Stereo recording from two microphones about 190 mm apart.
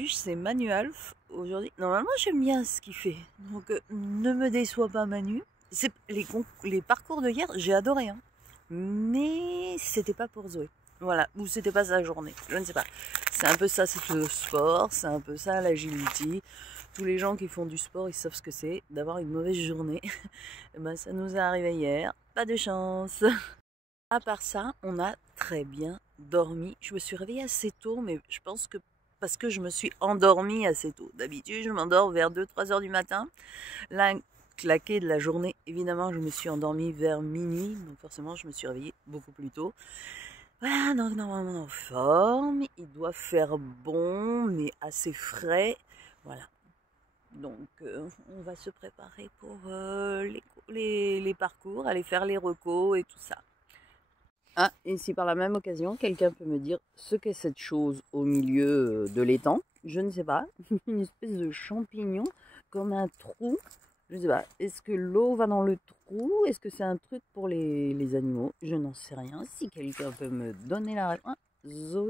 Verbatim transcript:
C'est Manu Alf aujourd'hui. Normalement j'aime bien ce qu'il fait, donc euh, ne me déçois pas Manu. Les, les parcours de hier j'ai adoré, hein. Mais c'était pas pour Zoé. Voilà, ou c'était pas sa journée, je ne sais pas. C'est un peu ça, c'est le sport, c'est un peu ça l'agility. Tous les gens qui font du sport, ils savent ce que c'est d'avoir une mauvaise journée. Et ben, ça nous est arrivé hier, pas de chance. À part ça, on a très bien dormi. Je me suis réveillée assez tôt, mais je pense que parce que je me suis endormie assez tôt. D'habitude, je m'endors vers deux trois heures du matin. Là, claqué de la journée, évidemment, je me suis endormie vers minuit. Donc forcément, je me suis réveillée beaucoup plus tôt. Voilà, donc normalement en forme. Il doit faire bon, mais assez frais. Voilà. Donc, euh, on va se préparer pour euh, les, les, les parcours, aller faire les recos et tout ça. Ah, et si par la même occasion, quelqu'un peut me dire ce qu'est cette chose au milieu de l'étang, je ne sais pas. Une espèce de champignon, comme un trou. Je ne sais pas. Est-ce que l'eau va dans le trou? Est-ce que c'est un truc pour les, les animaux? Je n'en sais rien. Si quelqu'un peut me donner la réponse. Zoé.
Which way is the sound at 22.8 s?
30° right (ahead or behind).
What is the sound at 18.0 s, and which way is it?
Speech, 5° right (ahead or behind).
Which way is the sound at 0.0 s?
5° right (ahead or behind).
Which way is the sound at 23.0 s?
5° right (ahead or behind).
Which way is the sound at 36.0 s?
5° right (ahead or behind).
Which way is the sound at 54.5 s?
Centre (ahead or behind).